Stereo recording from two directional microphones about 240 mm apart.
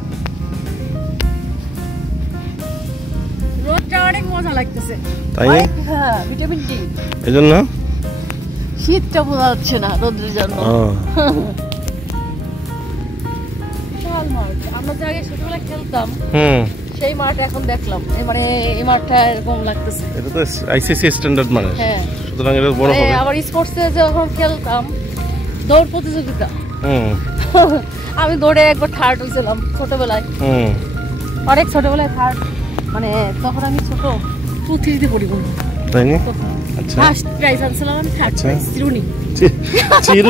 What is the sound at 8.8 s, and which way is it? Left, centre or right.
Speech, centre.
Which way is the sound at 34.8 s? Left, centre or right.
Right.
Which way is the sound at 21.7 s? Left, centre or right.
Left.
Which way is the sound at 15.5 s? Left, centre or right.
Centre.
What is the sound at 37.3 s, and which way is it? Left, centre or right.
Speech, right.